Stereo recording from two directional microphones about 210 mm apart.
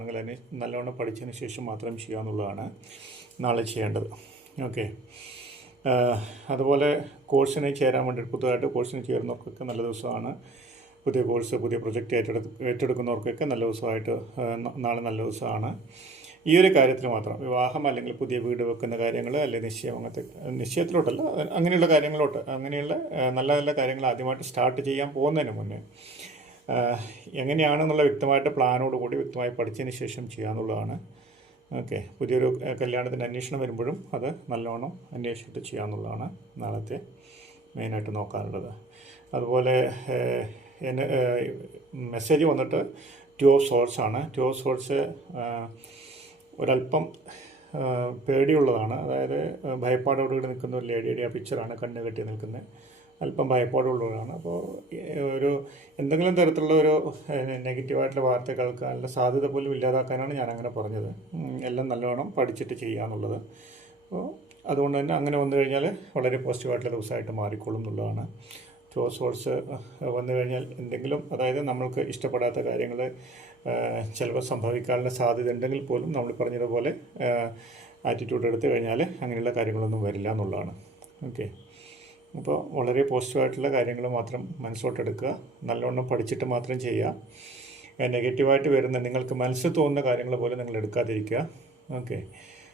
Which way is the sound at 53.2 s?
35° right (ahead or behind).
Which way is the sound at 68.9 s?
30° right (ahead or behind).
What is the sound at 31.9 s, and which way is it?
Speech, 35° right (ahead or behind).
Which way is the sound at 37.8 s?
35° right (ahead or behind).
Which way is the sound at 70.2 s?
35° right (ahead or behind).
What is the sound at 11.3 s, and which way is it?
Speech, 35° right (ahead or behind).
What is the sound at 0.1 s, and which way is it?
Speech, 35° right (ahead or behind).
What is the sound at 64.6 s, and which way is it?
Speech, 35° right (ahead or behind).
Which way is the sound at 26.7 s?
30° right (ahead or behind).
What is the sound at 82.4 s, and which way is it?
Speech, 35° right (ahead or behind).